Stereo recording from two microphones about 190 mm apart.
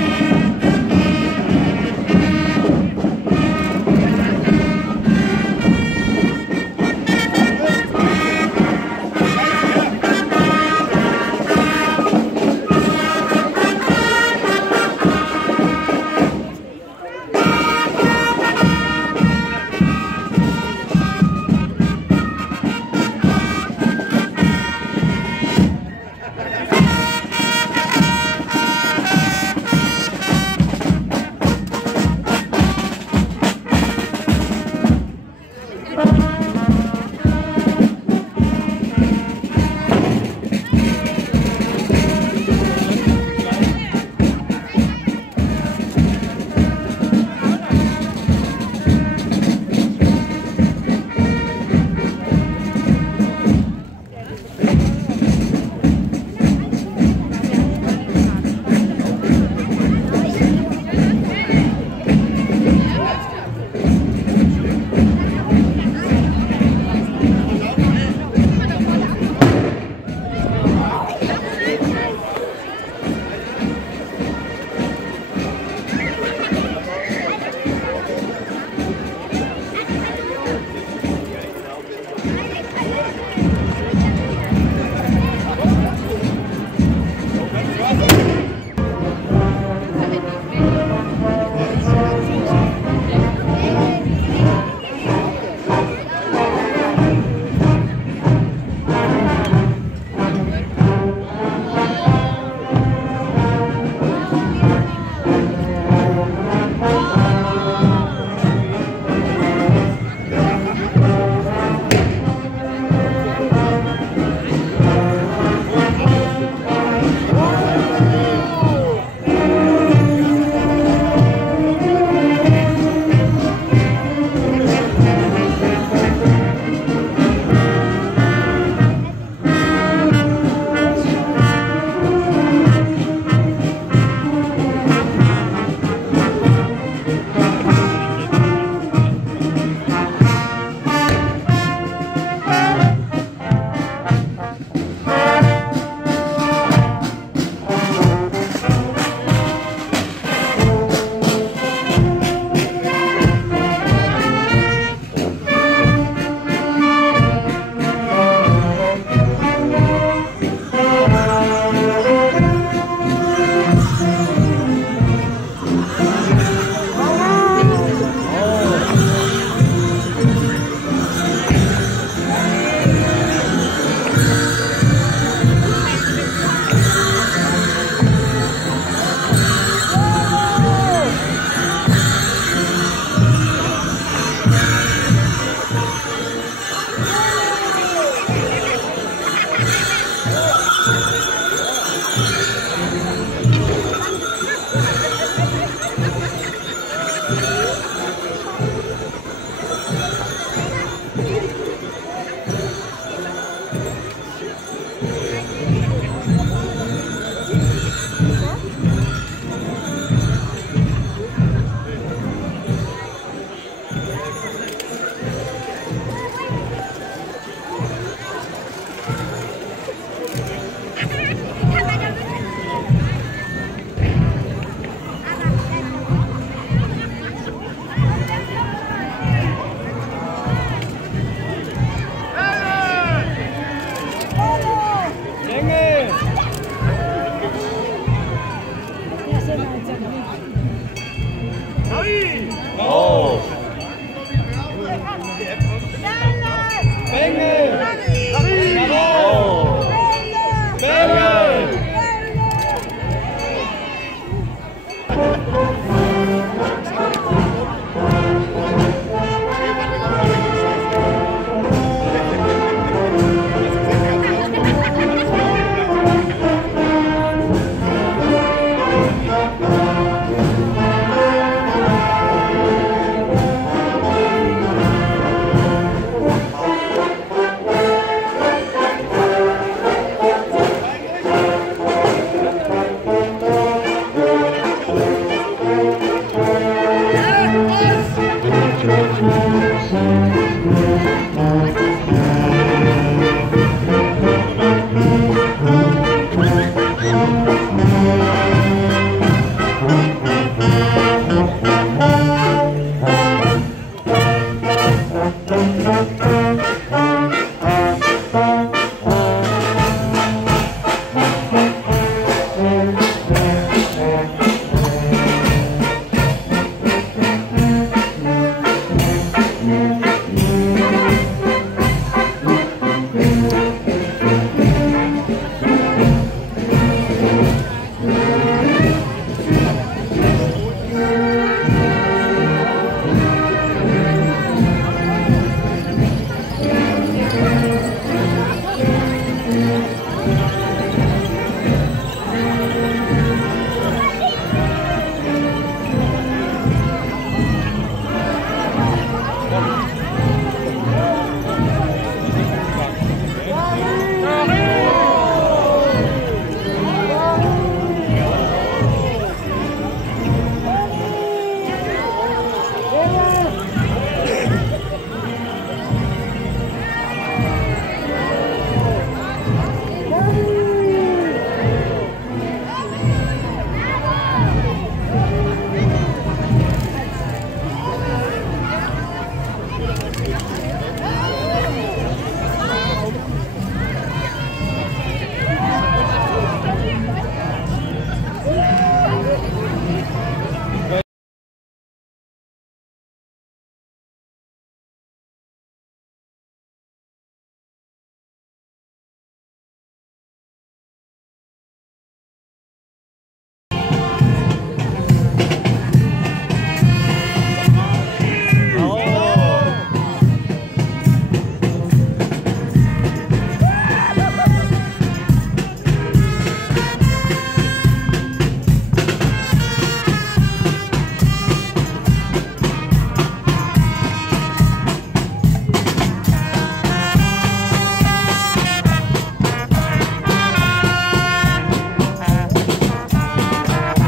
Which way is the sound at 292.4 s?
5° right (ahead or behind).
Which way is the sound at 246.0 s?
15° left (ahead or behind).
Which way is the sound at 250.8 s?
35° left (ahead or behind).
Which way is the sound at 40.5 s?
55° left (ahead or behind).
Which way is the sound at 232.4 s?
5° right (ahead or behind).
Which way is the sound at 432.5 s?
30° left (ahead or behind).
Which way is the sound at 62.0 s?
55° left (ahead or behind).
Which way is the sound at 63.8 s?
55° left (ahead or behind).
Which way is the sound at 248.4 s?
25° left (ahead or behind).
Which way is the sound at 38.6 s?
45° left (ahead or behind).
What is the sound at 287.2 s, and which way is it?
Music, 45° right (ahead or behind).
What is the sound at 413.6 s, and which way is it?
Music, 50° left (ahead or behind).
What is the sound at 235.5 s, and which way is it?
Run, 40° left (ahead or behind).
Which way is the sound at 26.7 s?
10° right (ahead or behind).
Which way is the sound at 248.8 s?
40° left (ahead or behind).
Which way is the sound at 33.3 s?
5° left (ahead or behind).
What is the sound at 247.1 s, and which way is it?
Music, 40° left (ahead or behind).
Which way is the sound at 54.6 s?
60° left (ahead or behind).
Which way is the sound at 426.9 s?
15° right (ahead or behind).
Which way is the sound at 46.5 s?
55° left (ahead or behind).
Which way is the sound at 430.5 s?
5° right (ahead or behind).